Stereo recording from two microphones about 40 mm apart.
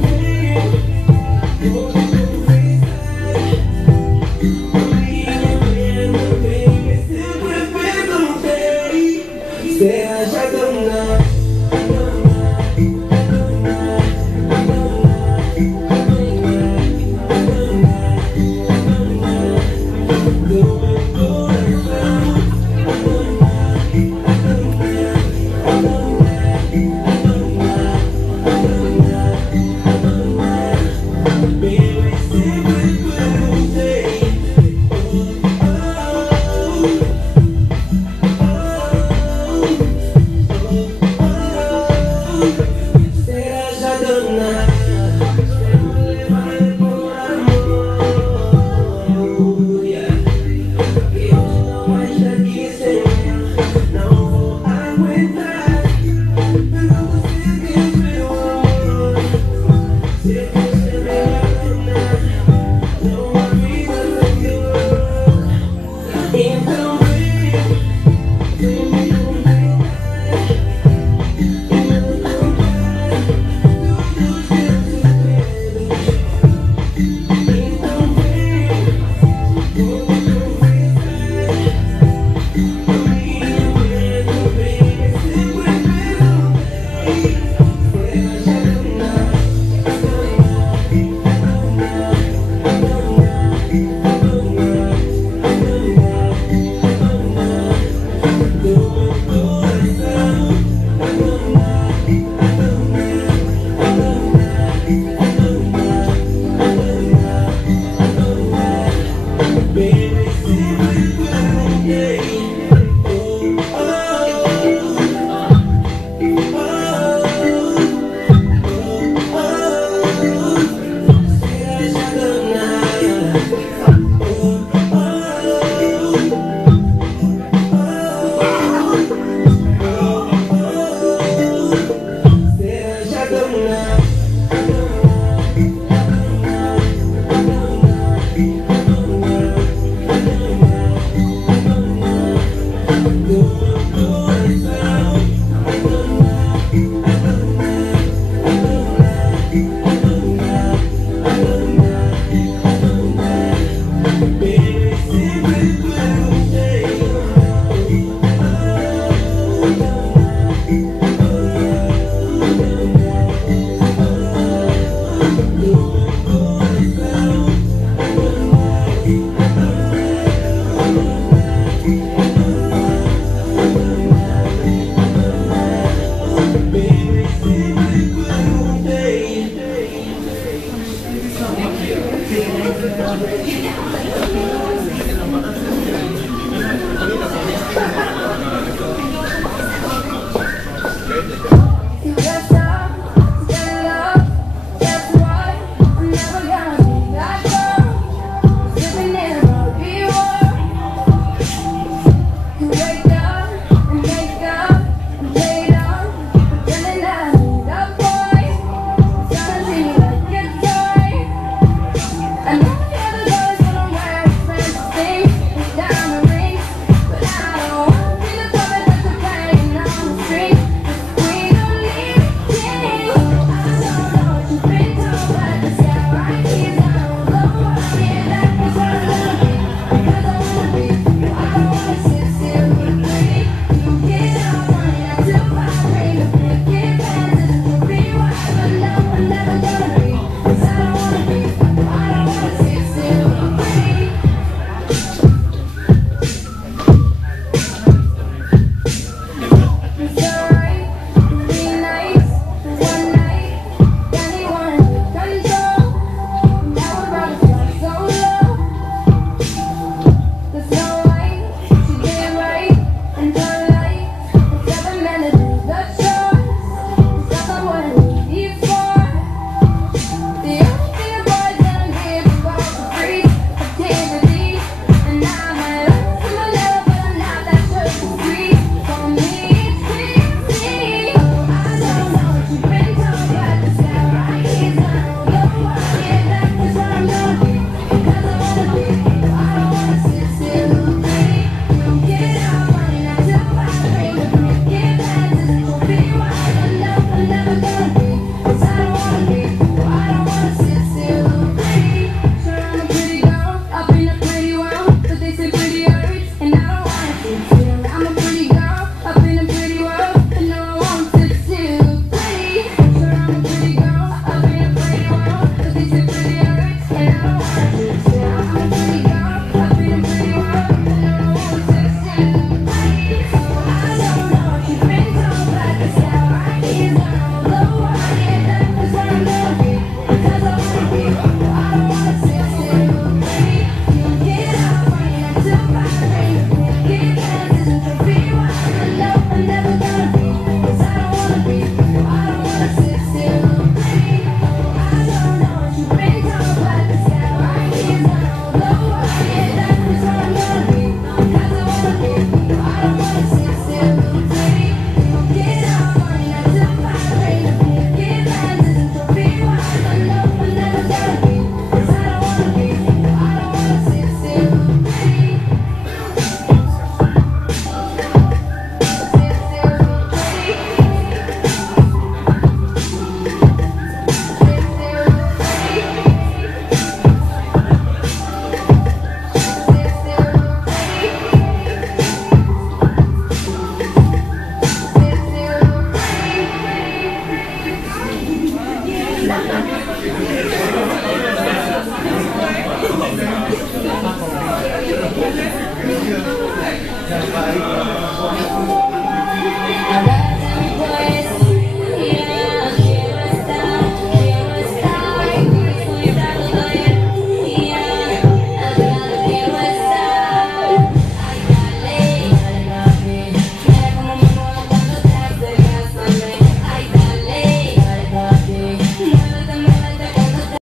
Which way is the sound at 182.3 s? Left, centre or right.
Centre.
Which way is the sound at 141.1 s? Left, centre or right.
Centre.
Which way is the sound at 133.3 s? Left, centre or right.
Centre.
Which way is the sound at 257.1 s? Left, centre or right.
Centre.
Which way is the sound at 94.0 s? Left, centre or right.
Centre.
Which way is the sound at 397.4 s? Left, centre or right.
Right.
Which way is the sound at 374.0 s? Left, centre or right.
Centre.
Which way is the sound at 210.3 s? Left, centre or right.
Centre.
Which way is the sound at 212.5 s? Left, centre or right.
Centre.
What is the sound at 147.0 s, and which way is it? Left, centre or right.
Music, centre.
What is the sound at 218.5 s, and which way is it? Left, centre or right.
Music, centre.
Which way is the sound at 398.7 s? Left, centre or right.
Centre.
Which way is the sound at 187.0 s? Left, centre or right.
Centre.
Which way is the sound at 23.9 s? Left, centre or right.
Centre.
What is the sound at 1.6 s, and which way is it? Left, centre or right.
Music, centre.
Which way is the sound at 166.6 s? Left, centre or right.
Centre.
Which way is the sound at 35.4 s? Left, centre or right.
Centre.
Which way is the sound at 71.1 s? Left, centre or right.
Centre.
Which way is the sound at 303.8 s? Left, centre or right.
Centre.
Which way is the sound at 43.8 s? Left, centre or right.
Centre.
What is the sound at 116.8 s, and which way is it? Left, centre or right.
Music, centre.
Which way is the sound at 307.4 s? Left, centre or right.
Centre.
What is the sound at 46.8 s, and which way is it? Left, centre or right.
Music, centre.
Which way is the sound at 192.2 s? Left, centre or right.
Centre.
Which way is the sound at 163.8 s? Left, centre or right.
Centre.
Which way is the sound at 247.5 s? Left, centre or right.
Centre.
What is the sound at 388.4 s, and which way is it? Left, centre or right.
Chatter, centre.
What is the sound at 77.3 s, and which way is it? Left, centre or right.
Music, centre.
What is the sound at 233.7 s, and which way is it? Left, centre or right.
Music, centre.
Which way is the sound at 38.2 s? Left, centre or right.
Centre.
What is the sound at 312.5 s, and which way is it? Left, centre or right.
Music, centre.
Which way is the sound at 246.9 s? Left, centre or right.
Right.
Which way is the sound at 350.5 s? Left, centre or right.
Centre.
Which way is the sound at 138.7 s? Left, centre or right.
Centre.